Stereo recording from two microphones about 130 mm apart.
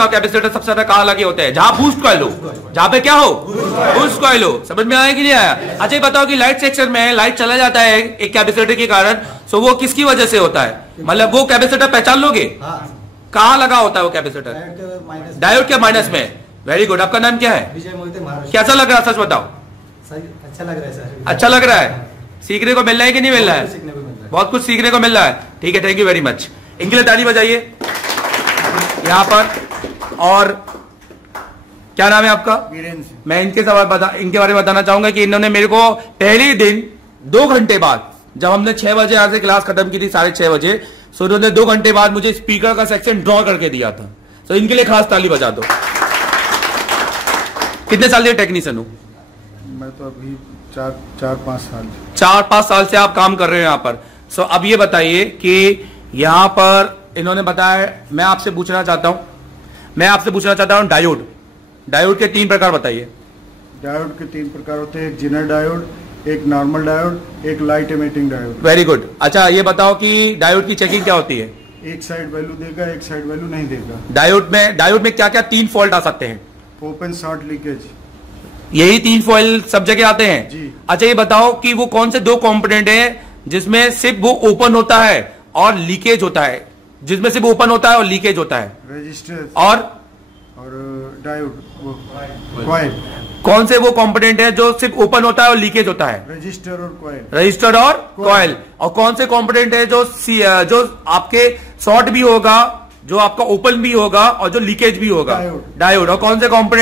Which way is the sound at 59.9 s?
10° right (ahead or behind).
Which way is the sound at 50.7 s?
10° left (ahead or behind).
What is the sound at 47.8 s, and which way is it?
A man's voice, 5° right (ahead or behind).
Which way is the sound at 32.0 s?
10° right (ahead or behind).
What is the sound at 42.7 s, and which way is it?
Speech, 45° right (ahead or behind).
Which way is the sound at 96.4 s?
20° left (ahead or behind).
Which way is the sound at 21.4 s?
5° right (ahead or behind).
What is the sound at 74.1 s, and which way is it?
A man's voice, 25° right (ahead or behind).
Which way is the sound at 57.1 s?
35° right (ahead or behind).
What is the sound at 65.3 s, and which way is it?
Speech, 10° left (ahead or behind).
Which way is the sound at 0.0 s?
Centre (ahead or behind).